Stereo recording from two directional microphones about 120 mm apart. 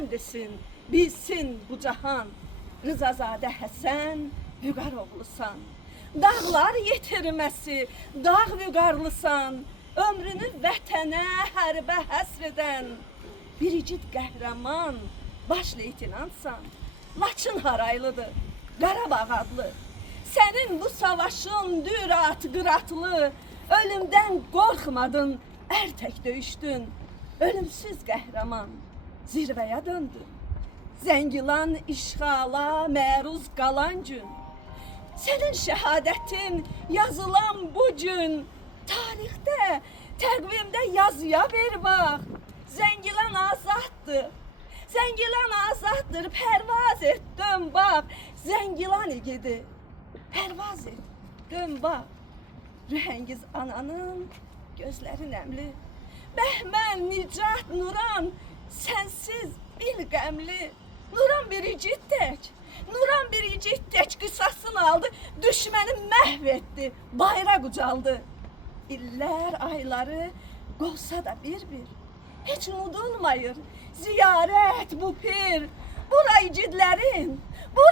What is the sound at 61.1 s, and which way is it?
A woman's voice, 40° right (ahead or behind).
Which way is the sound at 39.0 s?
40° right (ahead or behind).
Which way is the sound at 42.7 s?
40° right (ahead or behind).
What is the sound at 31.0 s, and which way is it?
A woman's voice, 40° right (ahead or behind).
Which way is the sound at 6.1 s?
40° right (ahead or behind).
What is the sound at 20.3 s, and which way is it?
A woman's voice, 40° right (ahead or behind).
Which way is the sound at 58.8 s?
40° right (ahead or behind).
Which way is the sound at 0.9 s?
40° right (ahead or behind).